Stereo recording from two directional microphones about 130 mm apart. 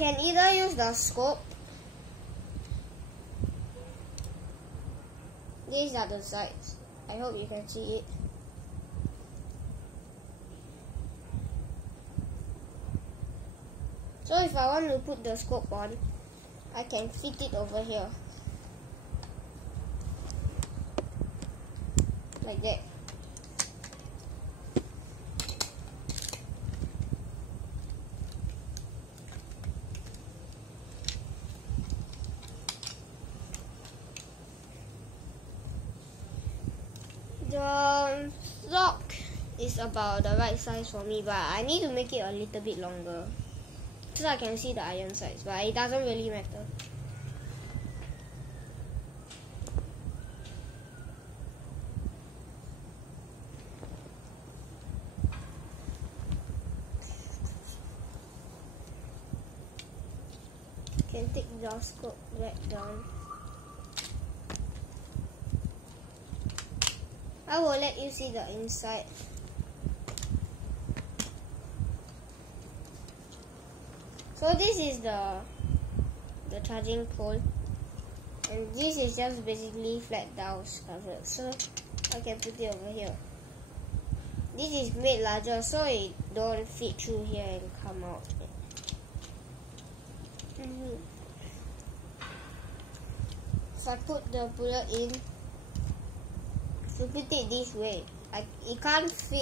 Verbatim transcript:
Can either use the scope. These are the sides. I hope you can see it. So if I want to put the scope on, I can fit it over here. Like that. The lock is about the right size for me, but I need to make it a little bit longer so I can see the iron sides, but it doesn't really matter. Can take the scope back down. I will let you see the inside. So this is the the charging pole, and this is just basically flat dowels covered. So I can put it over here. This is made larger so it don't fit through here and come out. Mm-hmm. If I put the bullet in, to put it this way, I, it can't fit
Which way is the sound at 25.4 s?
35° left (ahead or behind).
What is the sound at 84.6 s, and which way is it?
A woman's voice, 20° right (ahead or behind).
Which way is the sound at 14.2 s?
30° right (ahead or behind).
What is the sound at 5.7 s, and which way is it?
A woman's voice, 30° right (ahead or behind).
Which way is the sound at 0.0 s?
20° right (ahead or behind).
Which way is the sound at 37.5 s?
10° right (ahead or behind).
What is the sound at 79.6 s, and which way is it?
A woman's voice, 15° right (ahead or behind).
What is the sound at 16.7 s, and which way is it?
A woman's voice, 30° right (ahead or behind).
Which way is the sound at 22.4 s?
25° right (ahead or behind).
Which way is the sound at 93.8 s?
30° right (ahead or behind).